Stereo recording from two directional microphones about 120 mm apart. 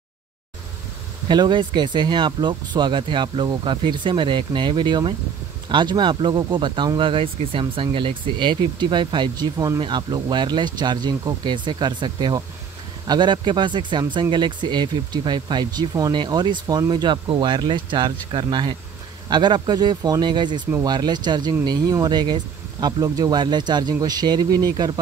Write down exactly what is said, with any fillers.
Hello guys, कैसे हैं आप लोग। स्वागत है आप लोगों का फिर से मेरे एक नए वीडियो में। आज मैं आप लोगों को बताऊंगा गाइस कि Samsung Galaxy A fifty five five G phone में आप लोग वायरलेस चार्जिंग को कैसे कर सकते हो। अगर आपके पास एक Samsung Galaxy A fifty five five G phone है और इस फ़ोन में जो आपको वायरलेस चार्ज करना है, अगर आपका जो ये फ़ोन है गाइस इसमें वायरलेस चार्जिंग नहीं हो रही गाइस, आप लोग जो वायरलेस चार्जिंग को शेयर भी नहीं कर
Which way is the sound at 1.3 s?
40° right (ahead or behind).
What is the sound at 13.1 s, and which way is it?
Speech, 40° right (ahead or behind).